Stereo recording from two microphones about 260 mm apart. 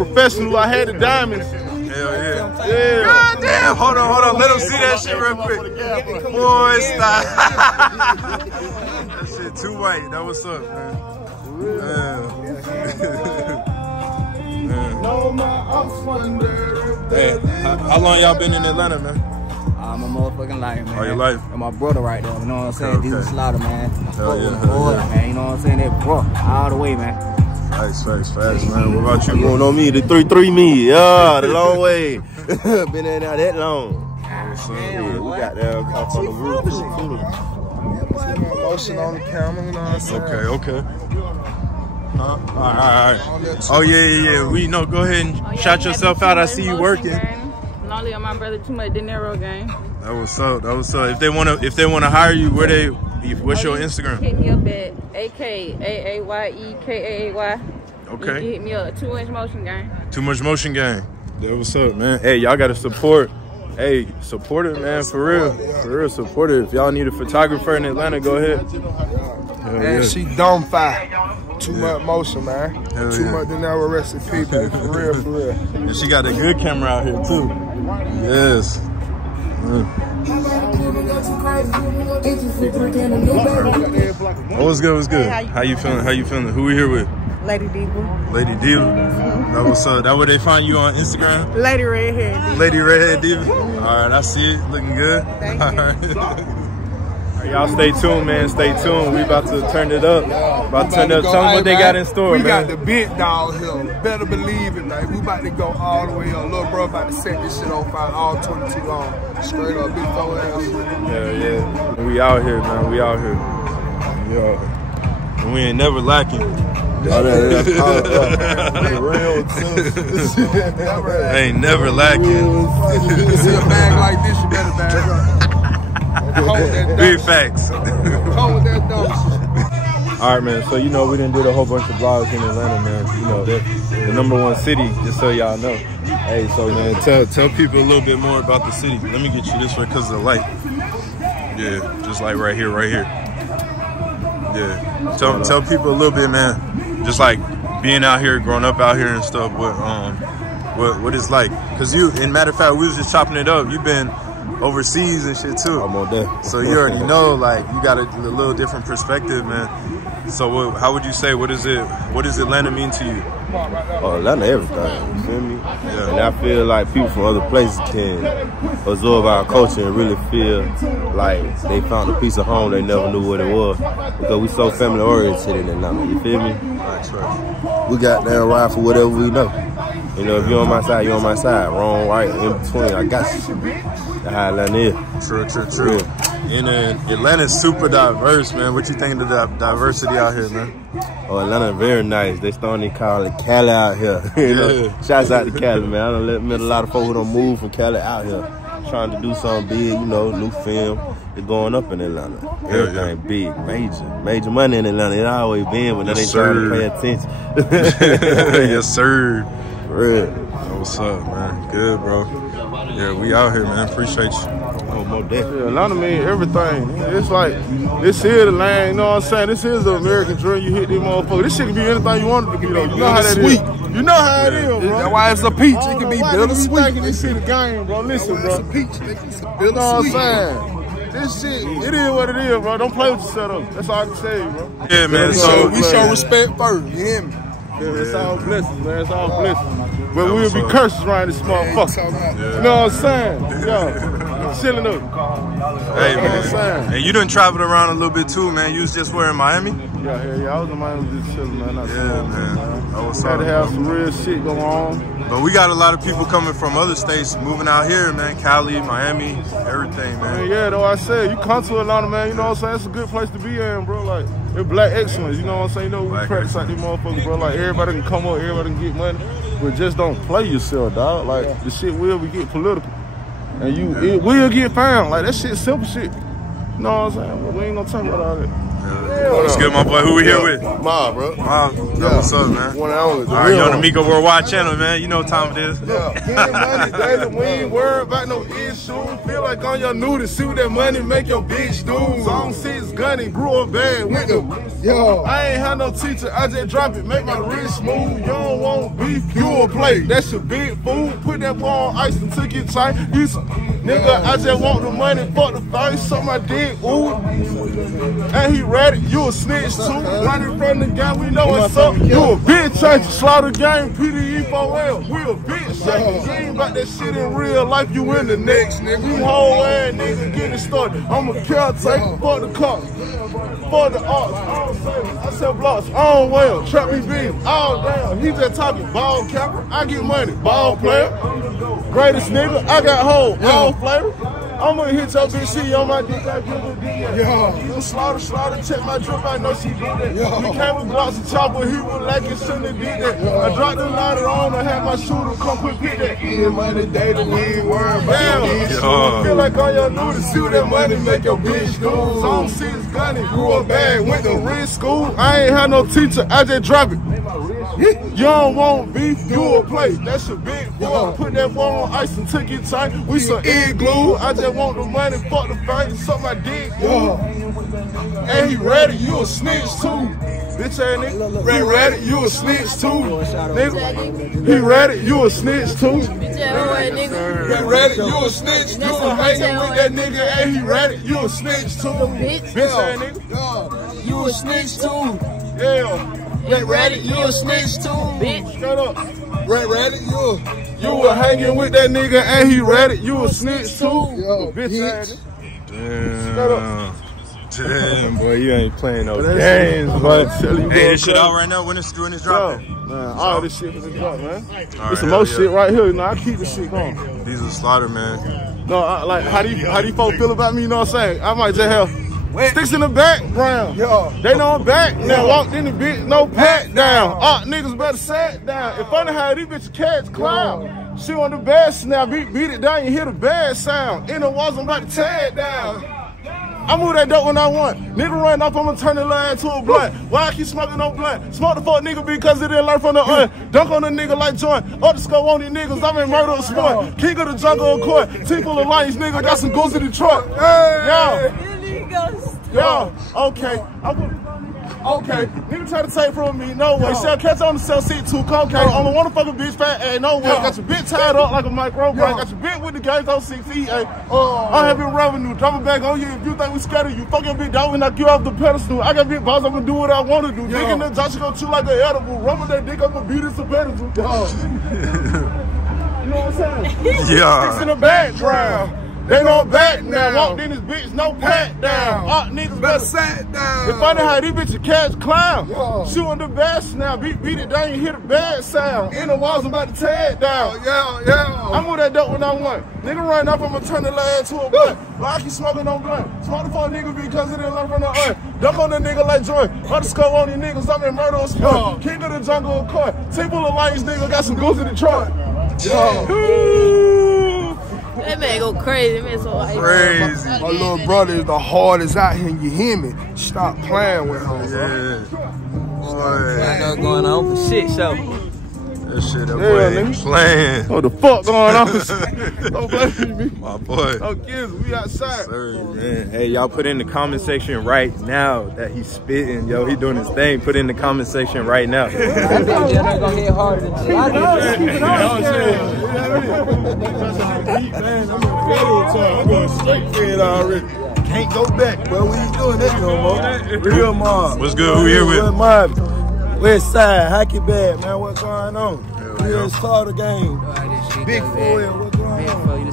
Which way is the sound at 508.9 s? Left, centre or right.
Centre.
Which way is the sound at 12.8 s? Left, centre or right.
Centre.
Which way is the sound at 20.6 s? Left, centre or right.
Centre.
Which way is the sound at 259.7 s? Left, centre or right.
Centre.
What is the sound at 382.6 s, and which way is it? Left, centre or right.
A man's voice, centre.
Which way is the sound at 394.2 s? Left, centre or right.
Centre.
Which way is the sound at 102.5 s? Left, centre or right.
Centre.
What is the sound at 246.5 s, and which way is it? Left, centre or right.
Speech, centre.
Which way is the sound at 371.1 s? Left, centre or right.
Left.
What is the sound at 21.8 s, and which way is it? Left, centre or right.
Speech, centre.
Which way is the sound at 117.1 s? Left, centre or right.
Centre.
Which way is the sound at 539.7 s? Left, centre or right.
Left.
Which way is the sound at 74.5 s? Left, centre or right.
Left.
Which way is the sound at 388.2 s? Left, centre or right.
Centre.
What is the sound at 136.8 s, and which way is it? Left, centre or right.
Speech, left.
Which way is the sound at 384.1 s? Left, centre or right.
Centre.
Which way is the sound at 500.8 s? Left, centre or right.
Centre.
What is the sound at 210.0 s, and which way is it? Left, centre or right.
Speech, centre.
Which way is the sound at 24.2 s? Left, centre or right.
Centre.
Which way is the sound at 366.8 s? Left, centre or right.
Left.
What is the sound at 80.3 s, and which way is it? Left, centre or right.
Music, left.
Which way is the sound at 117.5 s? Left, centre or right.
Centre.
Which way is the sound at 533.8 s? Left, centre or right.
Centre.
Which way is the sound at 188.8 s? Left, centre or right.
Centre.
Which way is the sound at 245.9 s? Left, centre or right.
Centre.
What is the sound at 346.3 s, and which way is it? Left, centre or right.
Speech, left.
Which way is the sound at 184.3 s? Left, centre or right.
Centre.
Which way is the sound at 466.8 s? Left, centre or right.
Centre.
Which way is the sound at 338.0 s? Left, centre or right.
Centre.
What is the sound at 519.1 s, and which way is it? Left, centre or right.
Speech, centre.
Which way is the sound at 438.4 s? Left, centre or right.
Right.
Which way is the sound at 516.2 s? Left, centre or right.
Centre.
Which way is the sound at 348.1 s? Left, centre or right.
Centre.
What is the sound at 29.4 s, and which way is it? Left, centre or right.
Speech, centre.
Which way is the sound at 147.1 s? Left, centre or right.
Centre.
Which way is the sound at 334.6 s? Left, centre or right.
Centre.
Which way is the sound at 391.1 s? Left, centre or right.
Centre.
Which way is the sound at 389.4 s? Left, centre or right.
Left.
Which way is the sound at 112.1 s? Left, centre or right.
Centre.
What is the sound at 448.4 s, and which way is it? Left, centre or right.
A man's voice, centre.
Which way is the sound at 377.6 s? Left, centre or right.
Left.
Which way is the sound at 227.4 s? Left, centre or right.
Centre.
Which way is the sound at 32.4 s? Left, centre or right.
Centre.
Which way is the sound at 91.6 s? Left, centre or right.
Centre.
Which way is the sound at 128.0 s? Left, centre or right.
Centre.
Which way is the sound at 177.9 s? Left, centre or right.
Centre.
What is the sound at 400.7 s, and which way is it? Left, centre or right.
Speech, left.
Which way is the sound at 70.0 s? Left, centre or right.
Centre.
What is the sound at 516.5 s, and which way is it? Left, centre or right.
Speech, centre.